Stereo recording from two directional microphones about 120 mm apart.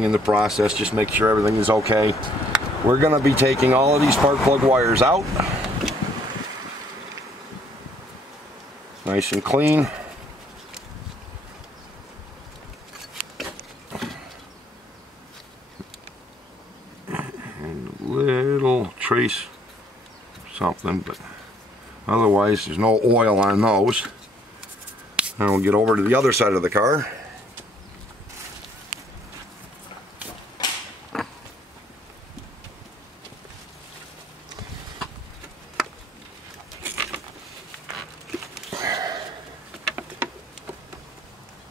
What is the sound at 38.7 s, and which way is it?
Sniff, 30° right (ahead or behind).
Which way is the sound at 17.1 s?
10° right (ahead or behind).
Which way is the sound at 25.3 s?
20° right (ahead or behind).